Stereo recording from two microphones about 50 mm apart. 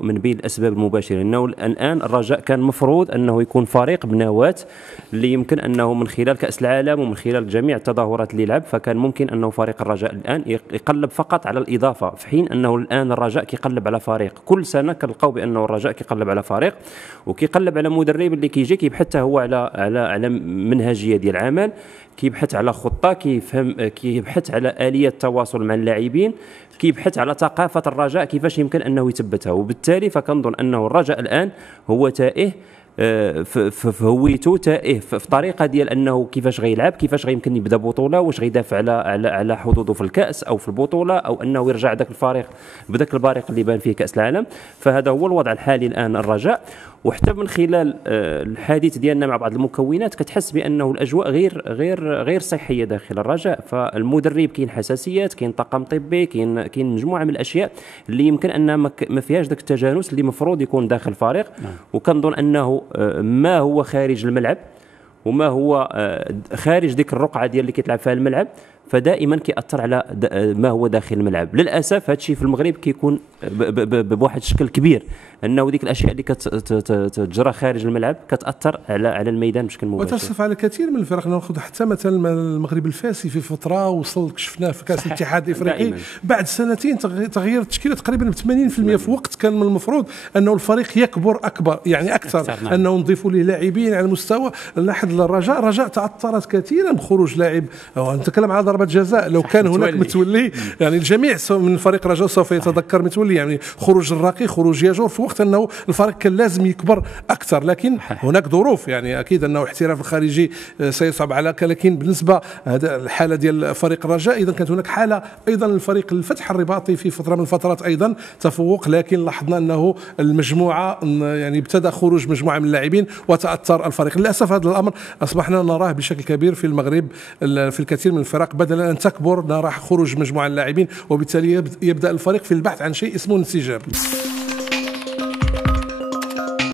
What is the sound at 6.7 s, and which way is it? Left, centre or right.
A man's voice, centre.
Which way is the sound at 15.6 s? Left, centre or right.
Centre.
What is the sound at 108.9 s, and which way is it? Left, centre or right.
A man's voice, centre.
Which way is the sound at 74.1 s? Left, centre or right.
Centre.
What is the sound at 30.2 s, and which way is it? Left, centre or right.
Speech, centre.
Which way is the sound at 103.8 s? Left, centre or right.
Centre.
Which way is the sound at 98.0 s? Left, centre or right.
Centre.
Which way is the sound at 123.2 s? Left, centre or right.
Centre.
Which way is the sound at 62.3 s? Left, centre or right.
Centre.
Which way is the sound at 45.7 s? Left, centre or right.
Centre.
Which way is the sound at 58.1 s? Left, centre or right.
Centre.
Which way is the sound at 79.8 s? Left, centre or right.
Centre.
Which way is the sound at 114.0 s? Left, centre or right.
Centre.